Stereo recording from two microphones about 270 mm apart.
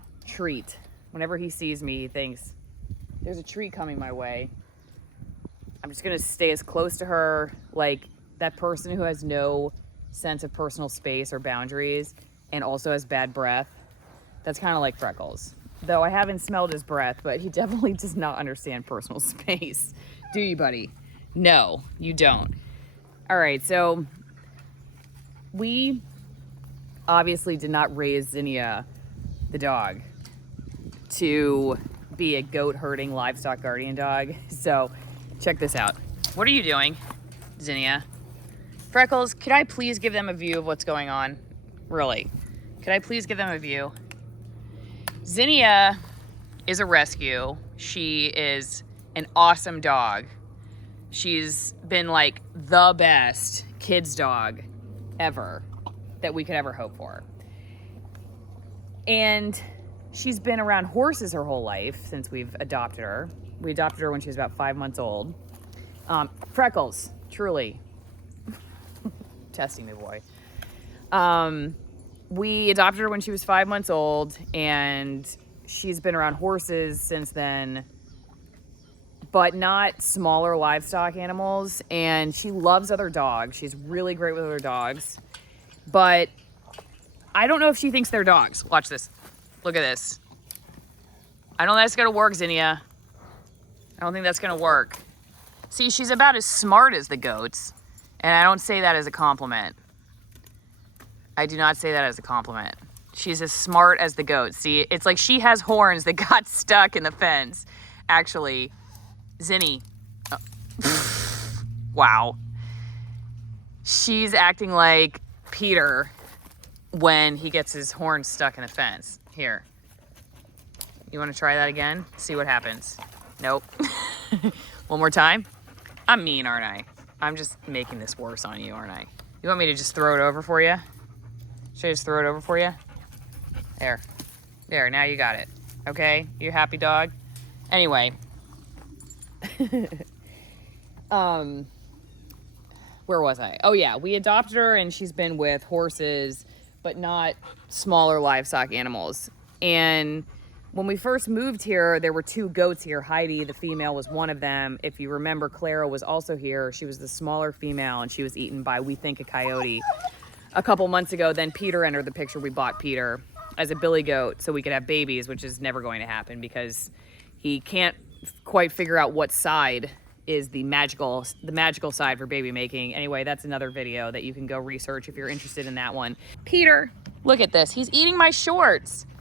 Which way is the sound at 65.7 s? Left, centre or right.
Centre.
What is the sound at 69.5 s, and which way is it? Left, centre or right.
Speech, centre.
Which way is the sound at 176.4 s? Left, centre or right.
Right.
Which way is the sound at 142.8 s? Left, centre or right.
Centre.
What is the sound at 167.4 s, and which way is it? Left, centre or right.
Speech, left.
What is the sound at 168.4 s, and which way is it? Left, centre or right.
Speech, centre.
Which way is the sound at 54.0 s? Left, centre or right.
Centre.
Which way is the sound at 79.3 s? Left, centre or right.
Centre.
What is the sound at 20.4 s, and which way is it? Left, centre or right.
Speech, left.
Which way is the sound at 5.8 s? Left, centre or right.
Centre.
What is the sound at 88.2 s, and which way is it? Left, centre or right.
Speech, left.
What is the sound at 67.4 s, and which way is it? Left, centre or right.
Speech, centre.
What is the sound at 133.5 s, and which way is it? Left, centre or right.
Dog, centre.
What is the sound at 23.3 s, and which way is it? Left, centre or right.
Speech, centre.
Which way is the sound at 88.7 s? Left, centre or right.
Centre.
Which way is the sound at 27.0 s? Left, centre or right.
Centre.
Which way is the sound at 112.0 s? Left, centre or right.
Centre.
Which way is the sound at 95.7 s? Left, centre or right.
Centre.